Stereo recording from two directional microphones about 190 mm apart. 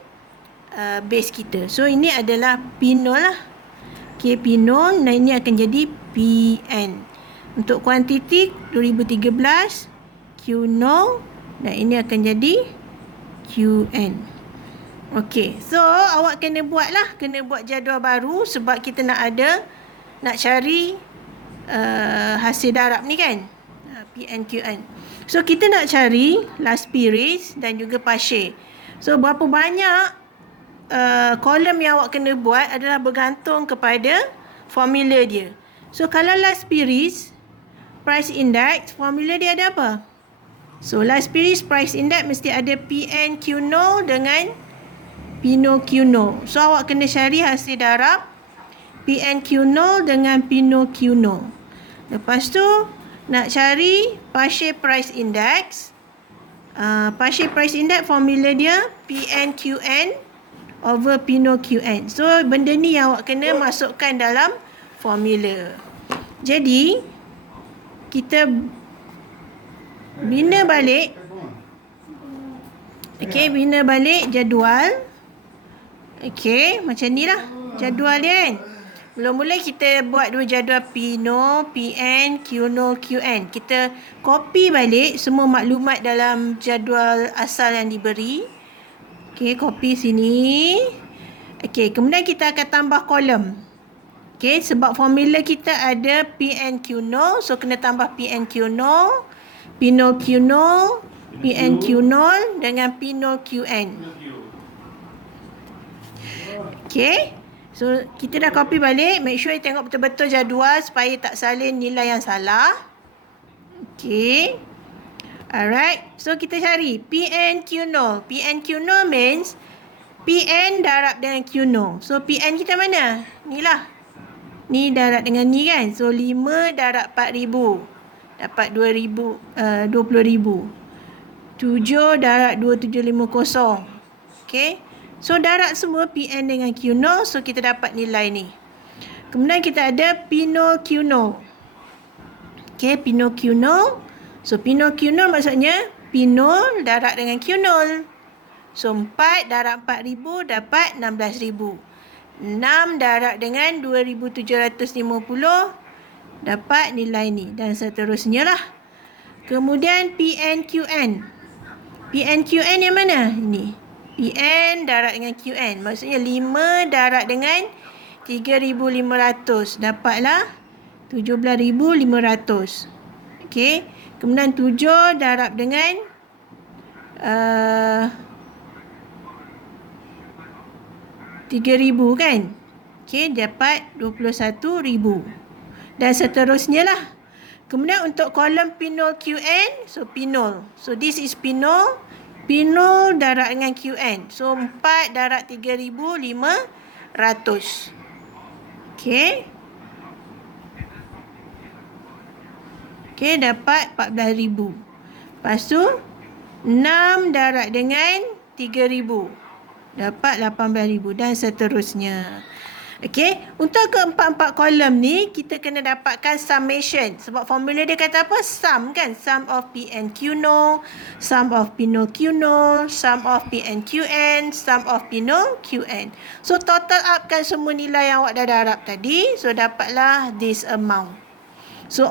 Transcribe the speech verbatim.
uh, base kita. So ini adalah P nol lah. Okay, P nol dan ini akan jadi P N. Untuk kuantiti dua ribu tiga belas Q nol dan ini akan jadi Q N. Okey, so awak kena buat lah, kena buat jadual baru sebab kita nak ada, nak cari uh, hasil darab ni kan, uh, P N Q N. So kita nak cari last series dan juga partial. So berapa banyak uh, kolom yang awak kena buat adalah bergantung kepada formula dia. So kalau last series price index, formula dia ada apa? So last series price index mesti ada P N Q nol dengan P nol Q nol. So awak kena cari hasil darab P N Q nol dengan P nol Q nol. Lepas tu nak cari partial price index. Uh, partial price index formula dia P N Q N over P nol Q N. So benda ni yang awak kena masukkan dalam formula. Jadi kita bina balik. Okey, bina balik jadual. Okey, macam ni lah jadual dia kan. Mula-mula kita buat dua jadual P nol, P N, Q nol, Q N. Kita copy balik semua maklumat dalam jadual asal yang diberi. Okey, copy sini. Okey, kemudian kita akan tambah kolom. Okey, sebab formula kita ada P N Q nol, so kena tambah P N Q nol, P nol Q nol, P N Q nol dengan P nol Q N. Okay, so kita dah copy balik. Make sure you tengok betul-betul jadual supaya tak salin nilai yang salah. Okay, alright. So kita cari P N Q nol. P N Q nol means P N darab dengan Q nol. So P N kita mana? Ni lah. Ni darab dengan ni kan. So lima darab empat ribu. Dapat dua ribu, uh, dua puluh ribu. tujuh darab dua tujuh lima kosong. Okay. So darab semua P N dengan Q nol. So kita dapat nilai ni. Kemudian kita ada P nol Q nol. Okay, P nol Q nol. So P nol Q nol maksudnya P nol darab dengan Q nol. So empat darab empat ribu dapat enam belas ribu. enam darab dengan dua ribu tujuh ratus lima puluh dapat nilai ni. Dan seterusnya lah. Kemudian P N Q N. P N Q N yang mana? Ini. P N darab dengan Q N. Maksudnya lima darab dengan tiga ribu lima ratus. Dapatlah tujuh belas ribu lima ratus. Okey. Kemudian tujuh darab dengan uh, tiga ribu kan. Okey. Dapat dua puluh satu ribu. Dan seterusnya lah. Kemudian untuk kolom P nol Q N. So P nol. So this is P nol. P nol darab dengan Q N. So empat darab tiga ribu lima ratus. Okey. Okey, dapat empat belas ribu. Lepas tu enam darab dengan tiga ribu. Dapat lapan belas ribu dan seterusnya. Okey, untuk keempat-empat kolom ni kita kena dapatkan summation. Sebab formula dia kata apa? Sum kan? Sum of P N Q nol, sum of P nol Q nol, sum of P N Q N, sum of P nol Q N. So total upkan semua nilai yang awak dah darab tadi. So dapatlah this amount. So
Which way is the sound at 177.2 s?
55° right (ahead or behind).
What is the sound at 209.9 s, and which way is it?
A woman's voice, 55° right (ahead or behind).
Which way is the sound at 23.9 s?
55° right (ahead or behind).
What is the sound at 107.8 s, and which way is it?
A woman's voice, 55° right (ahead or behind).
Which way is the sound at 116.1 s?
55° right (ahead or behind).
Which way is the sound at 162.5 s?
55° right (ahead or behind).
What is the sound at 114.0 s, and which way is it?
A woman's voice, 55° right (ahead or behind).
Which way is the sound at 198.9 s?
55° right (ahead or behind).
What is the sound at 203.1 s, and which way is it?
Speech, 55° right (ahead or behind).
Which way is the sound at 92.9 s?
50° right (ahead or behind).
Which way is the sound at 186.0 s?
55° right (ahead or behind).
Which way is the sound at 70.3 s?
55° right (ahead or behind).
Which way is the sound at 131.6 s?
50° right (ahead or behind).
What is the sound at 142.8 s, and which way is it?
A woman's voice, 55° right (ahead or behind).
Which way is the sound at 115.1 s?
55° right (ahead or behind).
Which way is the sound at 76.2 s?
55° right (ahead or behind).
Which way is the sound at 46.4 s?
50° right (ahead or behind).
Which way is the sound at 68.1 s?
55° right (ahead or behind).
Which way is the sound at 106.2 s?
55° right (ahead or behind).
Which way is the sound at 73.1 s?
55° right (ahead or behind).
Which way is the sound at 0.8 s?
55° right (ahead or behind).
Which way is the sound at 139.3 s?
55° right (ahead or behind).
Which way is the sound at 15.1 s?
60° right (ahead or behind).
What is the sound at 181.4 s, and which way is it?
Speech, 55° right (ahead or behind).